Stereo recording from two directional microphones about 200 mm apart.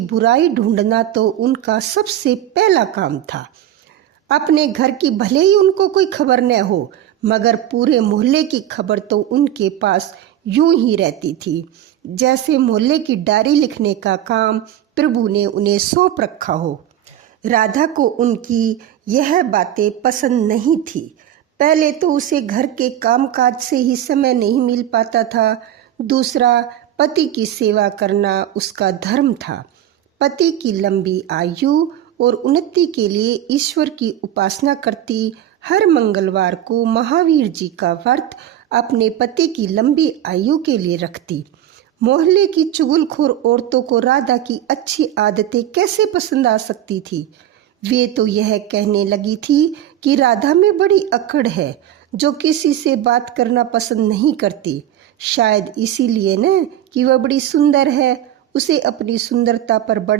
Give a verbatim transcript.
बुराई ढूंढना तो उनका सबसे पहला काम था। अपने घर की भले ही उनको कोई खबर न हो, मगर पूरे मोहल्ले की खबर तो उनके पास यूं ही रहती थी जैसे मोहल्ले की डायरी लिखने का काम प्रभु ने उन्हें सौंप रखा हो। राधा को उनकी यह बातें पसंद नहीं थी। पहले तो उसे घर के कामकाज से ही समय नहीं मिल पाता था, दूसरा पति की सेवा करना उसका धर्म था। पति की लंबी आयु और उन्नति के लिए ईश्वर की उपासना करती, हर मंगलवार को महावीर जी का व्रत अपने पति की लंबी आयु के लिए रखती। मोहल्ले की चुगलखोर औरतों को राधा की अच्छी आदतें कैसे पसंद आ सकती थी। वे तो यह कहने लगी थी कि राधा में बड़ी अकड़ है, जो किसी से बात करना पसंद नहीं करती। शायद इसीलिए न कि वह बड़ी सुंदर है, उसे अपनी सुंदरता पर बड़ा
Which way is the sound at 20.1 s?
40° right (ahead or behind).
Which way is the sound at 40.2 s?
55° right (ahead or behind).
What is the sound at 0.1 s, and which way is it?
A woman's voice, 55° right (ahead or behind).